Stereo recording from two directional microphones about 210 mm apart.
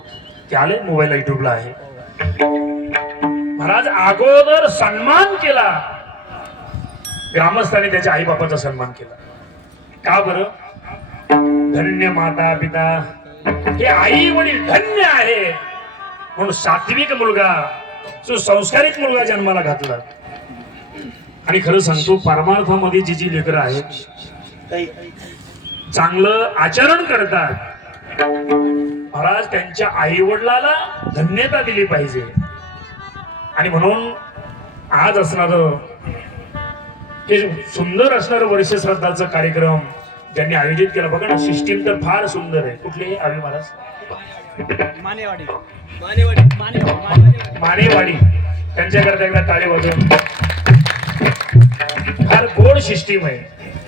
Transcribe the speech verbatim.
ते आले मोबाईल युट्यूबला आहे. महाराज अगोदर सन्मान केला, ग्रामस्थांनी त्याच्या आई बापाचा सन्मान केला. का बरं? धन्य माता पिता, हे आई वडील धन्य आहे म्हणून सात्विक मुलगा, सुसंस्कारित मुलगा जन्माला घातला. आणि खरं सांगतो, परमार्थामध्ये जी जी लेकरं आहेत चांगलं आचरण करतात, महाराज त्यांच्या आई वडिलाला धन्यता दिली पाहिजे. आणि म्हणून आज असणारं हे सुंदर असणारं वर्ष श्राद्धाचा कार्यक्रम ज्यांनी आयोजित केला, बघा ना, सिस्टीम तर फार सुंदर आहे. कुठले आवी महाराज? मानेवाडी मानेवाडी मानेवाडी त्यांच्याकरता एकदा टाळे वाजवून. फार गोड सिस्टीम आहे.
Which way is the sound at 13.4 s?
45° left (ahead or behind).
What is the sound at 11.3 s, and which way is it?
Music, 40° left (ahead or behind).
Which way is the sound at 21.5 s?
25° right (ahead or behind).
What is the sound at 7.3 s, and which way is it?
Speech, 10° left (ahead or behind).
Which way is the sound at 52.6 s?
30° left (ahead or behind).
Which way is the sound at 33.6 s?
30° left (ahead or behind).